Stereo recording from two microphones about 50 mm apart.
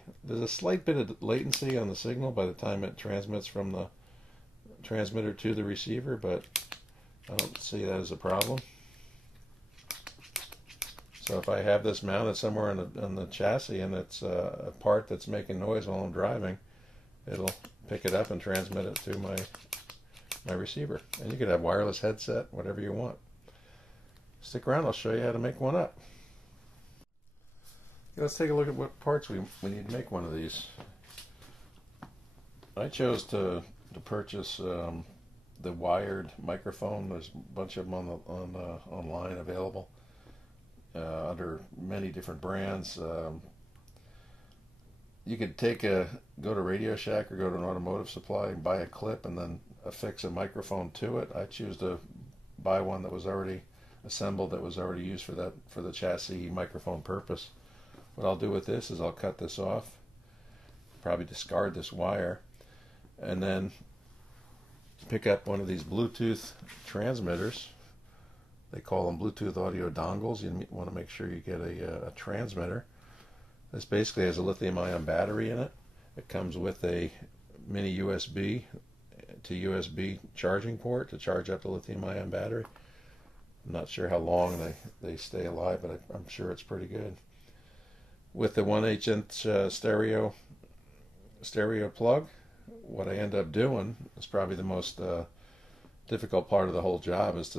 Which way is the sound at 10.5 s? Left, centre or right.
Centre.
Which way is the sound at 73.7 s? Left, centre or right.
Centre.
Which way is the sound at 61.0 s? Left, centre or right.
Centre.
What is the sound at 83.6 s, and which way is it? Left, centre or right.
Speech, centre.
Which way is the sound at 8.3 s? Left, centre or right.
Centre.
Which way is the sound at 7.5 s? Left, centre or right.
Centre.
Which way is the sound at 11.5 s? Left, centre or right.
Centre.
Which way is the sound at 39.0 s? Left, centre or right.
Centre.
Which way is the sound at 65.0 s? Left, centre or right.
Centre.